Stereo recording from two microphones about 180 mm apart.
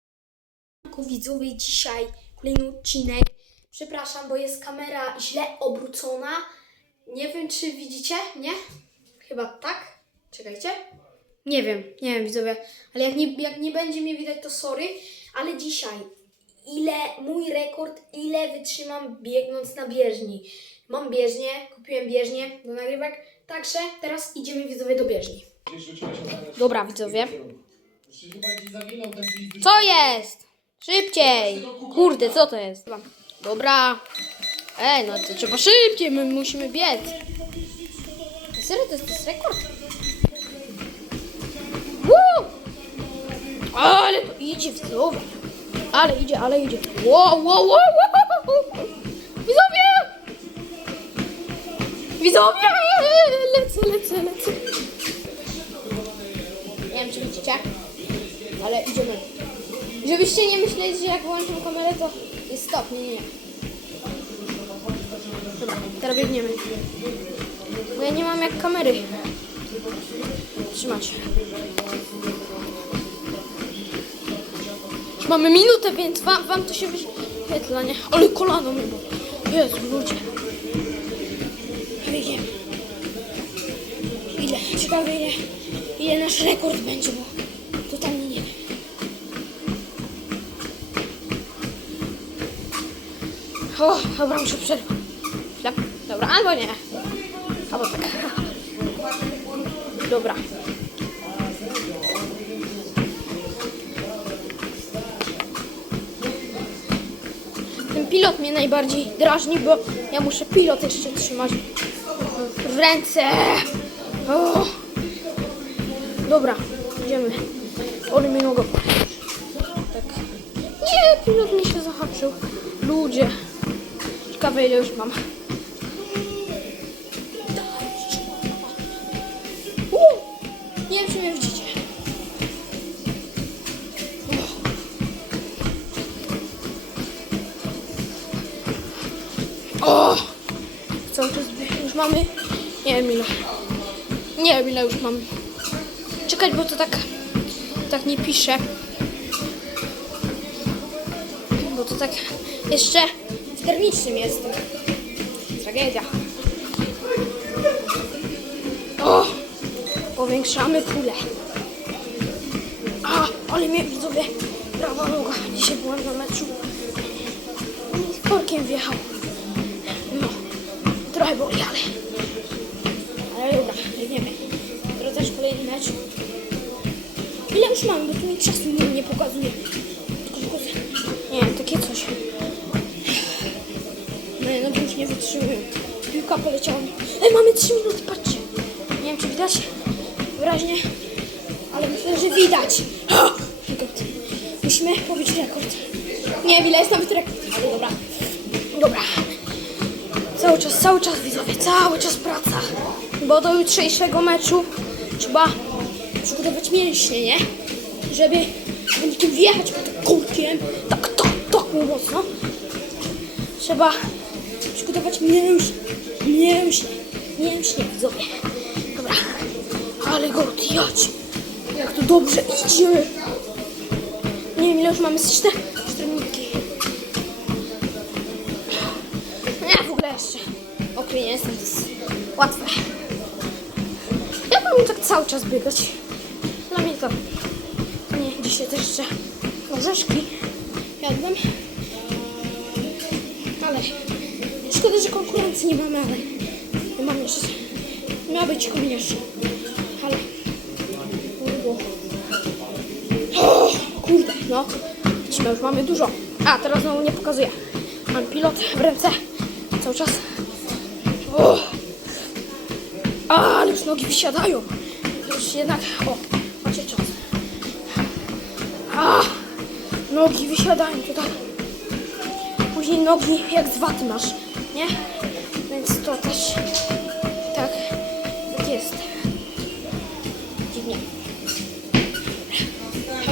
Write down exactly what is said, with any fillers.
Widzowie, dzisiaj kolejny odcinek. Przepraszam, bo jest kamera źle obrócona. Nie wiem, czy widzicie? Nie? Chyba tak. Czekajcie. Nie wiem, nie wiem, widzowie. Ale jak nie, jak nie będzie mnie widać, to sorry. Ale dzisiaj, ile mój rekord, ile wytrzymam biegnąc na bieżni. Mam bieżnię, kupiłem bieżnię do nagrywek. Także teraz idziemy, widzowie, do bieżni. Dobra, widzowie. Co jest? Szybciej! Kurde, co to jest? Dobra. Ej, no to trzeba szybciej, my musimy biec. Serio, to jest, to jest rekord? Woo! Ale to idzie, widzowie. Ale idzie, ale idzie. Wow, wow, wow, wow. Widzowie! Widzowie! Lecę, lecę, lecę. Nie wiem, czy widzicie, ale idziemy. Żebyście nie myśleli, że jak włączam kamerę, to jest stop. Nie, nie, nie. Dobra, teraz biegniemy. Bo ja nie mam jak kamery trzymać. Już mamy minutę, więc wam, wam to się wyświetla, nie? Ale kolano mi było. Jezu, ludzie. Biegniemy. Ile? Ciekawe, ile, ile nasz rekord będzie, bo totalnie nie wiem. O, dobra, muszę przerwać. Dobra, albo nie. Albo tak. Dobra. Ten pilot mnie najbardziej drażni, bo ja muszę pilot jeszcze trzymać w ręce. O. Dobra, idziemy. One mnie mogą. Tak. Nie, pilot mi się zahaczył. Ludzie. Ciekawe, ile już mam. Uuu, nie wiem, czy mnie widzicie. O! Co to już mamy? Nie wiem ile. Nie wiem ile już mam. Czekać, bo to tak tak nie pisze. Bo to tak jeszcze w termicznym jestem. Tragedia. O! Powiększamy pulę. A! Ale mnie, widzowie, prawa noga. Dzisiaj byłam na meczu i korkiem wjechał. No. Trochę boli, ale... Ale dobra, biegniemy. Teraz też kolejny mecz. Ile już mamy? Bo tu mi czasu nie, nie pokazuje. Nie, takie coś. Moje nogi już nie wytrzymują. Piłka poleciała mi. Ej, mamy trzy minuty, patrzcie. Nie wiem, czy widać wyraźnie, ale myślę, że widać. Ha! Rekord. Musimy pobić rekord. Nie wiem, ile jest nawet rekord. Ale dobra. Dobra. Cały czas, cały czas, widzowie, cały czas praca. Bo do jutrzejszego meczu trzeba przygotować mięśnie, nie? Żeby nikim wjechać pod kurkiem. Tak, tak, tak mocno. Trzeba przygotować mięśnie, mięśnie, mięśnie, widzowie. Dobra, ale go odjać. Jak to dobrze idzie. Nie wiem, ile już mamy z cztery minutki. Nie, w ogóle jeszcze okej, nie jestem, to jest łatwe. Ja powinien tak cały czas biegać. Dla mnie to nie, dzisiaj też jeszcze orzeszki jadłem. Ale szkoda, że konkurencji nie mamy, ale nie mam jeszcze. Miała być kombiniarz. Ale było. O, kurde, no. Widzimy, już mamy dużo. A, teraz znowu nie pokazuję. Mam pilot w ręce cały czas. O, ale już nogi wysiadają. Już jednak, o, macie czas. A, nogi wysiadają tutaj. Później nogi jak z waty masz, nie? Więc to też tak, tak jest. Dziwnie.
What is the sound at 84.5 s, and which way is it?
Music, 40° right (ahead or behind).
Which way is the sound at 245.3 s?
35° right (ahead or behind).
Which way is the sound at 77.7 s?
Centre (ahead or behind).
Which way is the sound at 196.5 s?
30° right (ahead or behind).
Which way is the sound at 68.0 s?
Centre (ahead or behind).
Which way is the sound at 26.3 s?
5° left (ahead or behind).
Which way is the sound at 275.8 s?
Centre (ahead or behind).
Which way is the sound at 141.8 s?
5° right (ahead or behind).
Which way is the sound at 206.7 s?
40° right (ahead or behind).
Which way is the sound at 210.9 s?
5° right (ahead or behind).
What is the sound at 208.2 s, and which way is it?
Speech, 55° right (ahead or behind).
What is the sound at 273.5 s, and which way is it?
A woman's voice, 5° right (ahead or behind).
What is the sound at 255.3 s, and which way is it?
Speech, centre (ahead or behind).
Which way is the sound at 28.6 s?
10° left (ahead or behind).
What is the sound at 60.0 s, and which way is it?
A woman's voice, 25° right (ahead or behind).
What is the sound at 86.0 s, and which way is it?
Speech, 40° right (ahead or behind).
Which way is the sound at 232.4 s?
Centre (ahead or behind).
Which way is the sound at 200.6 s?
Centre (ahead or behind).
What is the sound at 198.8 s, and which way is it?
Speech, centre (ahead or behind).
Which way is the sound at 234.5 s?
5° right (ahead or behind).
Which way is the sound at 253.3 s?
40° right (ahead or behind).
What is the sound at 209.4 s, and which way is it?
A woman's voice, 40° right (ahead or behind).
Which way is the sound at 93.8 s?
Centre (ahead or behind).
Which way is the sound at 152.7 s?
Centre (ahead or behind).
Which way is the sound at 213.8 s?
5° left (ahead or behind).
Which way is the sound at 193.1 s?
30° right (ahead or behind).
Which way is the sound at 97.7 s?
10° left (ahead or behind).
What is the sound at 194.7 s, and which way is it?
A woman's voice, 45° right (ahead or behind).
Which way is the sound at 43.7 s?
Centre (ahead or behind).